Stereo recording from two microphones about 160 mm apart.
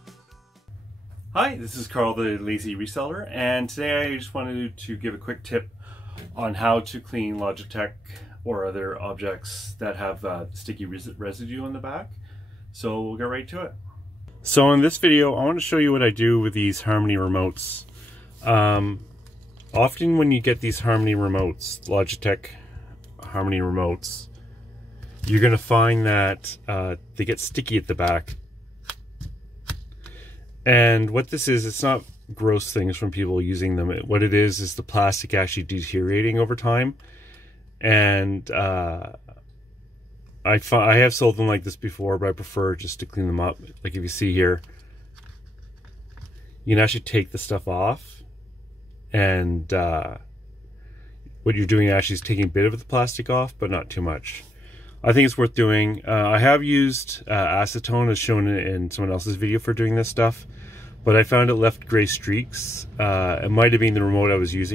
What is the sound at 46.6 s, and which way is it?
Speech, 10° left (ahead or behind).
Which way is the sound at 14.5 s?
10° left (ahead or behind).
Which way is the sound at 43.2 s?
15° left (ahead or behind).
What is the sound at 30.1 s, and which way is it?
Speech, 10° left (ahead or behind).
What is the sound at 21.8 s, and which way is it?
Speech, 5° left (ahead or behind).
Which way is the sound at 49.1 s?
10° left (ahead or behind).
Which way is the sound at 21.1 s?
5° left (ahead or behind).